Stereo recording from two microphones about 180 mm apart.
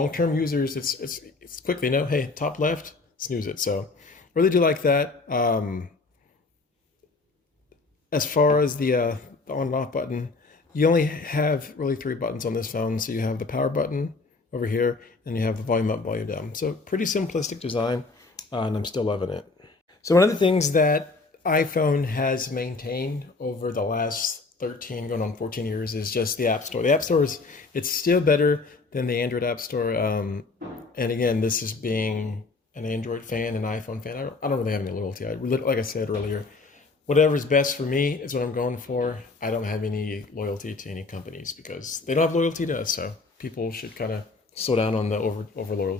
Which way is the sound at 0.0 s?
50° left (ahead or behind).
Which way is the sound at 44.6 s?
35° left (ahead or behind).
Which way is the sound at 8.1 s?
50° left (ahead or behind).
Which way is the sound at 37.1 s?
45° left (ahead or behind).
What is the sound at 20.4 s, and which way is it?
Speech, 35° left (ahead or behind).